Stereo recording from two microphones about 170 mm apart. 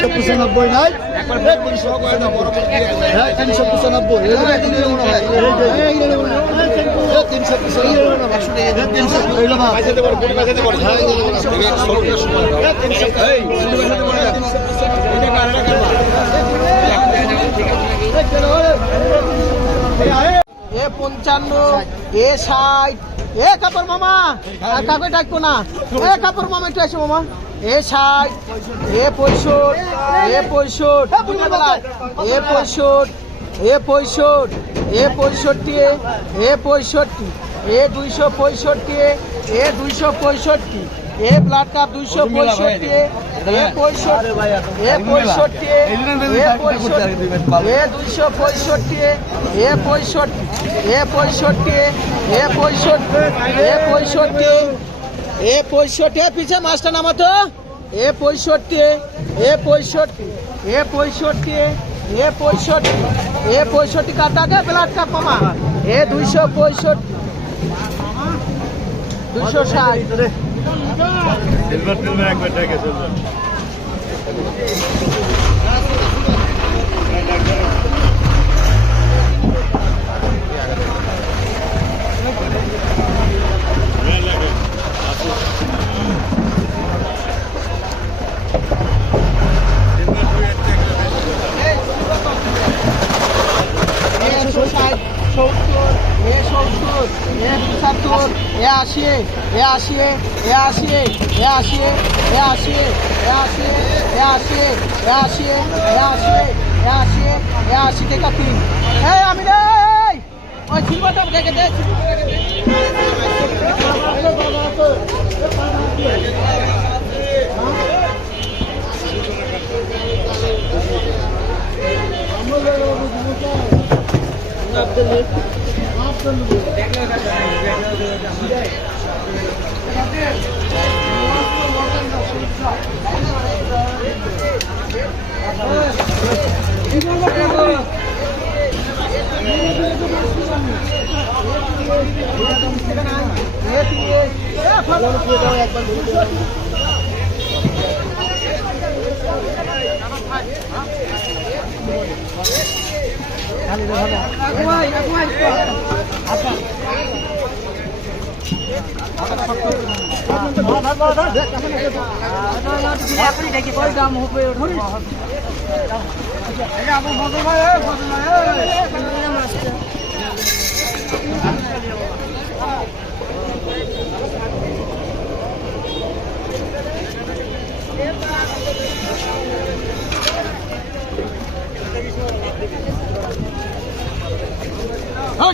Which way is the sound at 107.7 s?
30° left (ahead or behind).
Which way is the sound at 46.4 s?
20° left (ahead or behind).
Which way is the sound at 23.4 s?
35° left (ahead or behind).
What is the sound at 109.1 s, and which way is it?
Speech, 15° left (ahead or behind).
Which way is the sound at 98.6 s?
25° left (ahead or behind).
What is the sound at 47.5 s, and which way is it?
Speech, 25° left (ahead or behind).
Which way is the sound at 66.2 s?
25° left (ahead or behind).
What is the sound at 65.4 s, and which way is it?
Speech, 10° left (ahead or behind).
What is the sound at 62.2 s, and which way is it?
Speech, 35° left (ahead or behind).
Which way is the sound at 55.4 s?
50° left (ahead or behind).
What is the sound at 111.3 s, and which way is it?
Speech, 65° left (ahead or behind).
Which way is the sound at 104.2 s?
30° left (ahead or behind).